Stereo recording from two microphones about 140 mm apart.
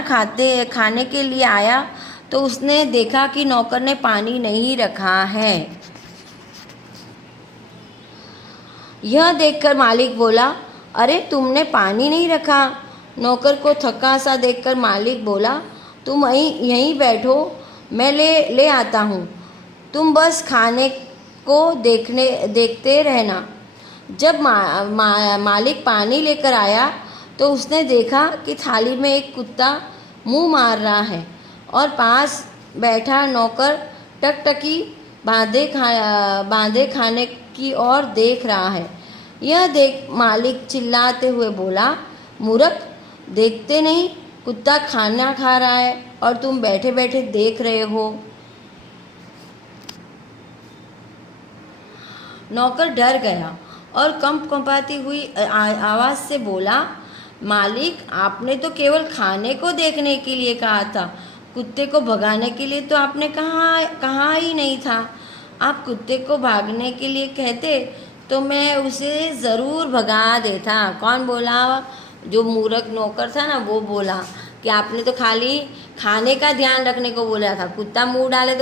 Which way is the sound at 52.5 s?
45° left (ahead or behind).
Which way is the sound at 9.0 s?
20° left (ahead or behind).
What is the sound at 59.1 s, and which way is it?
Speech, 40° left (ahead or behind).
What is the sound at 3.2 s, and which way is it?
A woman's voice, 45° left (ahead or behind).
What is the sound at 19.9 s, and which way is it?
A woman's voice, 25° left (ahead or behind).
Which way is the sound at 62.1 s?
40° left (ahead or behind).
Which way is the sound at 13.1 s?
35° left (ahead or behind).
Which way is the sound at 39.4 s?
30° left (ahead or behind).